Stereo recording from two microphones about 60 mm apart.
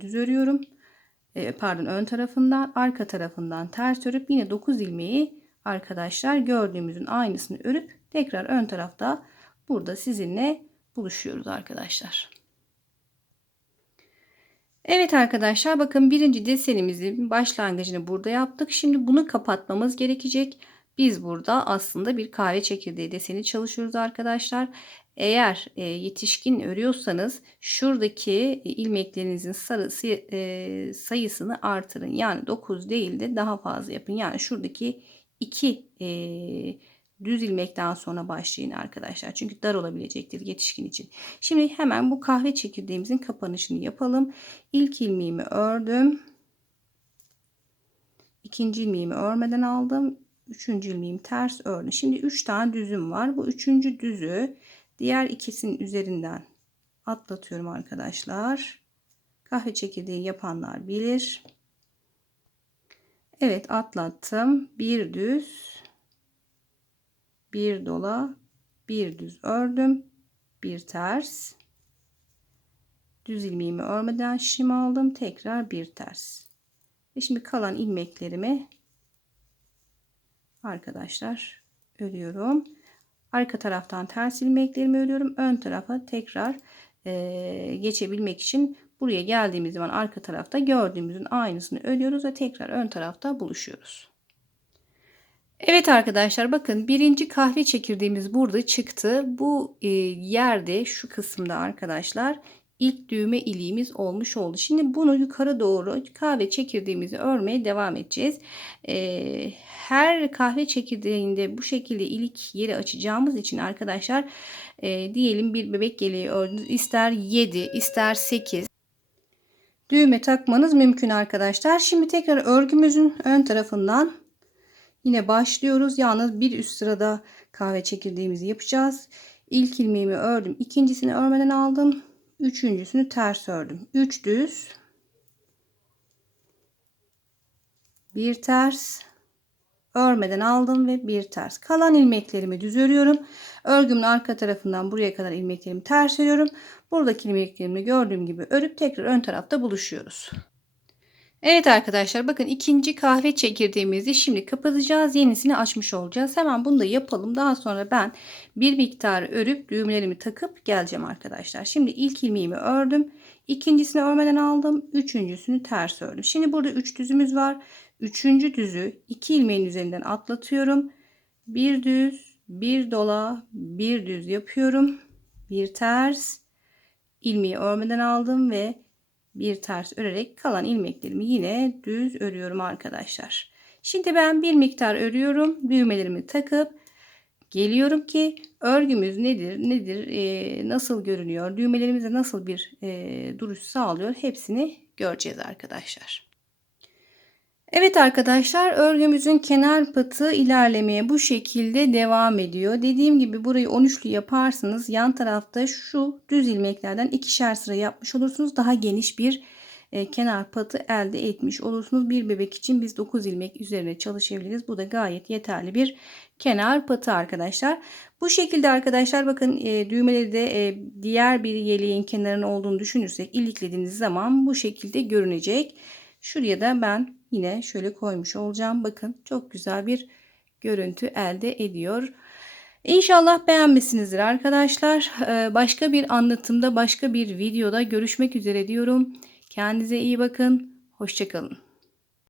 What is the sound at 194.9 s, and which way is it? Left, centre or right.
Speech, centre.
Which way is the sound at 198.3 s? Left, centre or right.
Right.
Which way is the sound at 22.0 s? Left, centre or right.
Right.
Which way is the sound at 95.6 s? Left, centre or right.
Right.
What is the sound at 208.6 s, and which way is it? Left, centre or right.
A woman's voice, right.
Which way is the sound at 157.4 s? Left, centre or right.
Centre.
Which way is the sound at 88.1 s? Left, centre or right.
Right.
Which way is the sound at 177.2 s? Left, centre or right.
Right.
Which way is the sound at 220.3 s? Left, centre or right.
Right.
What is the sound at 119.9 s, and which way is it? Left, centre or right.
Speech, right.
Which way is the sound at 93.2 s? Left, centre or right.
Centre.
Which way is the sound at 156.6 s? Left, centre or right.
Centre.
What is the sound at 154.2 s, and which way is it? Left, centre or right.
Speech, right.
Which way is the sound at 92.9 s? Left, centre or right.
Centre.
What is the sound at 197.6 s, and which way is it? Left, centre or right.
Speech, right.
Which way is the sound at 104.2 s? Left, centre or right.
Right.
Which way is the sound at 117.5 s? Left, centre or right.
Centre.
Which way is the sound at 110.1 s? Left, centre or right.
Right.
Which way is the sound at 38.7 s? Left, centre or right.
Right.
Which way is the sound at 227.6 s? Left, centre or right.
Right.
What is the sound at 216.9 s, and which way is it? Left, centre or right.
Speech, right.